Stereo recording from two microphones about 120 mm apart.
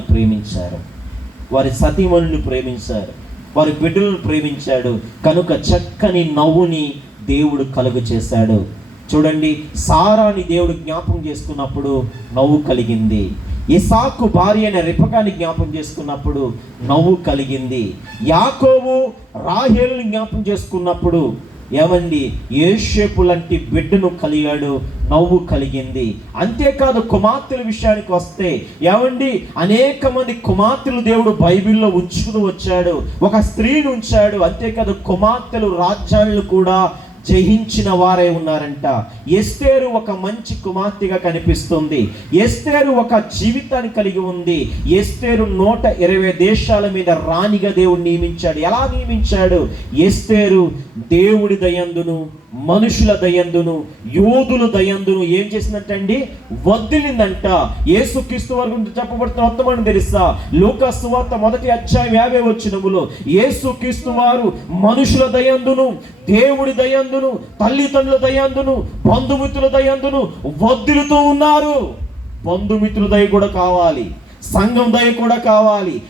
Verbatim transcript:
ప్రేమించారు, వారి సతీమణులు ప్రేమించారు, వారి బిడ్డలను ప్రేమించాడు కనుక చక్కని నవ్వుని దేవుడు కలుగు చేశాడు. చూడండి, సారాని దేవుడు జ్ఞాపం చేసుకున్నప్పుడు నవ్వు కలిగింది. ఇసాకు భార్య అయిన రిబకాని జ్ఞాపం చేసుకున్నప్పుడు నవ్వు కలిగింది. యాకోబు రాహేలుని జ్ఞాపం చేసుకున్నప్పుడు ఏమండి యోసేపు లాంటి బిడ్డను కలిగాడు, నవ్వు కలిగింది. అంతేకాదు కుమార్తెల విషయానికి వస్తే ఏమండి అనేక మంది కుమార్తెలు దేవుడు బైబిల్లో ఉంచుకుని వచ్చాడు, ఒక స్త్రీని ఉంచాడు. అంతేకాదు కుమార్తెలు రాజ్యాలను కూడా జయించిన వారే ఉన్నారంట. ఎస్తేరు ఒక మంచి కుమార్తెగా కనిపిస్తుంది. ఎస్తేరు ఒక జీవితాన్ని కలిగి ఉంది. ఎస్తేరు నూట ఇరవై దేశాల మీద రాణిగా దేవుడు నియమించాడు. ఎలా నియమించాడు? ఎస్తేరు దేవుడి దయందును మనుషుల దయందును యోధుల దయందును ఏం చేసిందంటండి? వదిలిందంట. యేసుక్రీస్తు వారి గురించి చెప్పబడుతున్న వర్తమానం తెలుసా? లూకా సువార్త మొదటి అధ్యాయం యాభై వచనములో యేసుక్రీస్తు వారు మనుషుల దయందును దేవుడి దయందును తల్లిదండ్రుల దయందును బంధుమిత్రుల దయందును వదిలుతూ ఉన్నారు. బంధుమిత్రుల దయ కూడా కావాలి, సంఘం దయ కూడా కావాలి,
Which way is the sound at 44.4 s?
20° left (ahead or behind).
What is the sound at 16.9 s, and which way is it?
A man's voice, 25° left (ahead or behind).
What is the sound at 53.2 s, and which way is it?
Speech, 25° left (ahead or behind).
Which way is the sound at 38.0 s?
20° left (ahead or behind).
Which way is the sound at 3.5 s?
20° left (ahead or behind).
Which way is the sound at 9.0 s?
25° left (ahead or behind).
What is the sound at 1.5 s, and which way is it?
A man's voice, 20° left (ahead or behind).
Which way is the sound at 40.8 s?
25° left (ahead or behind).